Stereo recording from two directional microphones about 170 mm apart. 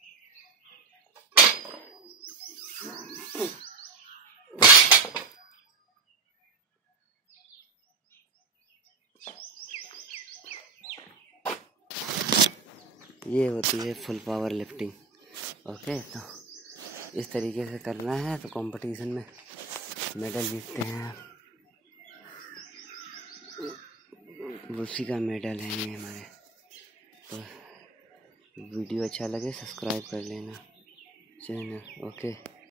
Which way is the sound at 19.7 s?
15° left (ahead or behind).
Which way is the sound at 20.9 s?
15° left (ahead or behind).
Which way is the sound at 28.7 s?
Centre (ahead or behind).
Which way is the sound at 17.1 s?
Centre (ahead or behind).